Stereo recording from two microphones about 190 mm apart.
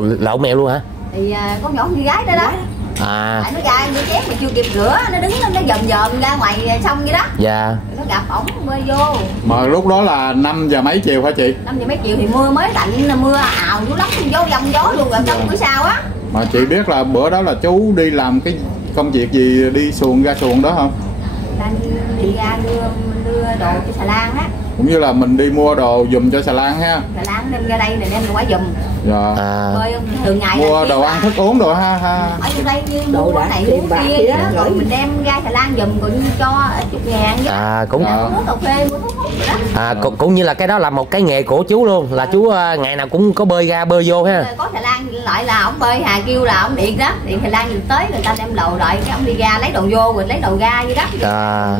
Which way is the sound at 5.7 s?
15° left (ahead or behind).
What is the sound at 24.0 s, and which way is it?
A man's voice, 10° left (ahead or behind).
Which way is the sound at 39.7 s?
15° right (ahead or behind).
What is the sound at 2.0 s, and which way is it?
A man's voice, 15° left (ahead or behind).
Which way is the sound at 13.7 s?
10° left (ahead or behind).